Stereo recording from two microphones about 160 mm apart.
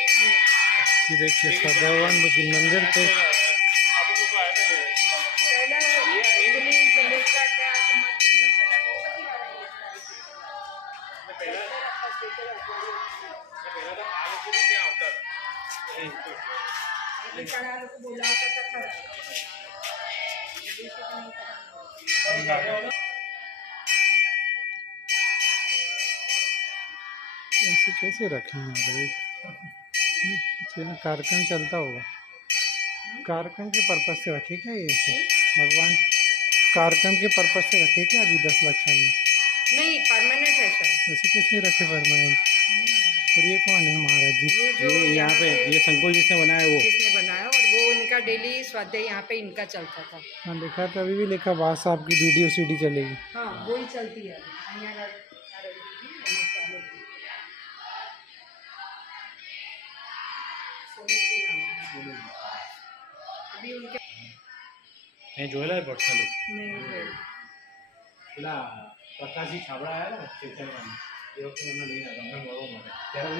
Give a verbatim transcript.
ये देखिए सदैवान जी मंदिर पे ऐसे कैसे रखे हैं भाई? कार्यक्रम चलता होगा, कार्यक्रम के पर्पज से रखे क्या ये ऐसे? भगवान कार्यक्रम के पर्पज से रखे क्या अभी दस लक्षण में? नहीं, परमानेंट है सर। ऐसे कैसे रखे परमानेंट? और ये कौन है महाराज जी? ये, ये यहाँ पे ये संकुल जिसने बनाया वो जिसने बनाया और वो उनका डेली स्वाध्याय यहाँ पे इनका चलता था। हाँ लिखा था, अभी भी लिखा बात साहब की वीडियो सीडी चलेगी। हाँ वो ही चलती है। अभी उनके नहीं જોયેલા है पर्सनली नहीं પેલા પ્રકાશજી છાબડા આયા ને સ્ટેશનમાં એ વખતે મને લઈને આવ્યા, મને મળવા માટે ત્યારે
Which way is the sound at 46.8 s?
90° right.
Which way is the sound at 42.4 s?
90° right.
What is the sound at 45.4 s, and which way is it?
Speech, 60° left (ahead or behind).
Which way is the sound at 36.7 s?
15° right (ahead or behind).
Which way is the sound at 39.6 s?
70° right (ahead or behind).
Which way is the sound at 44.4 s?
85° right.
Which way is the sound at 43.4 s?
5° right (ahead or behind).